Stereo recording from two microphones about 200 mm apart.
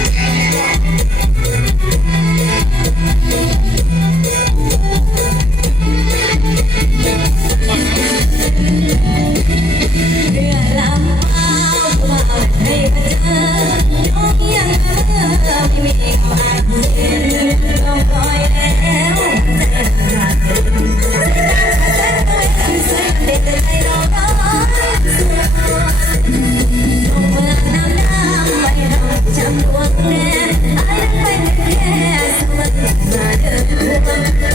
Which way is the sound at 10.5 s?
55° right (ahead or behind).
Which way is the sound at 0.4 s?
50° right (ahead or behind).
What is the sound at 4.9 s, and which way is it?
Music, 30° right (ahead or behind).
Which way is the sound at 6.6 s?
55° right (ahead or behind).